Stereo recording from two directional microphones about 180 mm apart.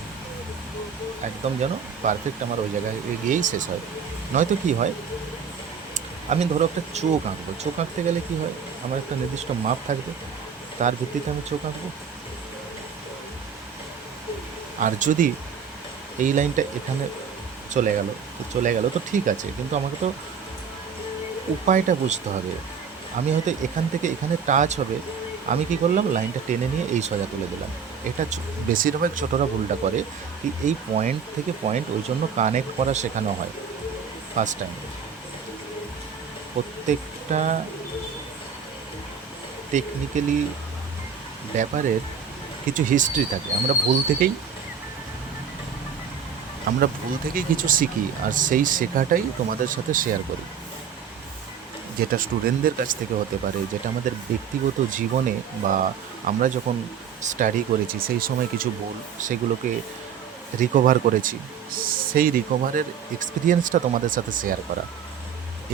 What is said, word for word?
একদম যেন পারফেক্ট আমার ওই জায়গায় গিয়েই শেষ হয়। নয়তো কী হয়, আমি ধরো একটা চোখ আঁকবো, চোখ আঁকতে গেলে কী হয়, আমার একটা নির্দিষ্ট মাপ থাকবে, তার ভিত্তিতে আমি চোখ আঁকবো। আর যদি এই লাইনটা এখানে চলে গেল তো চলে গেল তো ঠিক আছে, কিন্তু আমাকে তো উপায়টা বুঝতে হবে। আমি হয়তো এখান থেকে এখানে টাচ হবে, আমি কি করলাম, লাইনটা টেনে নিয়ে এই সোজা তুলে দিলাম। এটা বেশিরভাগ ছোটরা ভুলটা করে, কি এই পয়েন্ট থেকে পয়েন্ট ওই জন্য কানেক্ট করা শেখানো হয় ফার্স্ট টাইম। প্রত্যেকটা টেকনিক্যালি ব্যাপারের কিছু হিস্ট্রি থাকে, আমরা ভুল থেকেই আমরা ভুল থেকেই কিছু শিখি, আর সেই শেখাটাই তোমাদের সাথে শেয়ার করি, যেটা স্টুডেন্টদের কাছ থেকে হতে পারে, যেটা আমাদের ব্যক্তিগত জীবনে বা আমরা যখন স্টাডি করেছি সেই সময় কিছু ভুল, সেগুলোকে রিকভার করেছি, সেই রিকভারের এক্সপিরিয়েন্সটা তোমাদের সাথে শেয়ার করা।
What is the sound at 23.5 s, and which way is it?
Speech, 40° right (ahead or behind).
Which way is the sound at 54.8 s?
45° right (ahead or behind).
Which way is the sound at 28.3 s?
50° right (ahead or behind).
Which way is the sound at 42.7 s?
45° right (ahead or behind).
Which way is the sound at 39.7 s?
45° right (ahead or behind).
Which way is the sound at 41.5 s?
40° right (ahead or behind).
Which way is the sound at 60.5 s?
45° right (ahead or behind).